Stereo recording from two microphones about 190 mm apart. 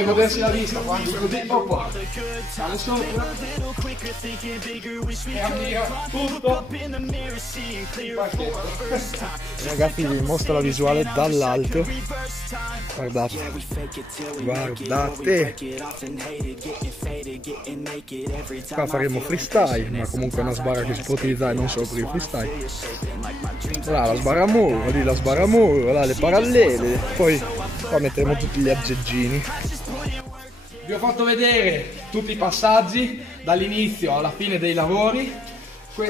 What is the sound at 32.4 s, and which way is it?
A man's voice, 5° right (ahead or behind).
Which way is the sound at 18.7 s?
5° right (ahead or behind).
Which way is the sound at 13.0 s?
5° right (ahead or behind).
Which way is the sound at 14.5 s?
5° right (ahead or behind).